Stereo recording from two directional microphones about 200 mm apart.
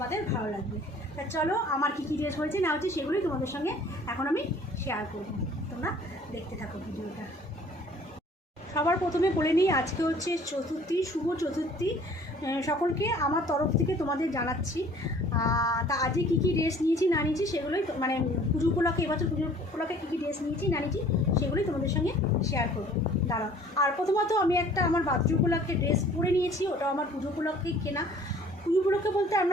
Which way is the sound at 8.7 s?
15° left (ahead or behind).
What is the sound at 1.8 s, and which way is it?
A woman's voice, 10° left (ahead or behind).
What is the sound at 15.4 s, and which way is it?
A child's voice, 15° left (ahead or behind).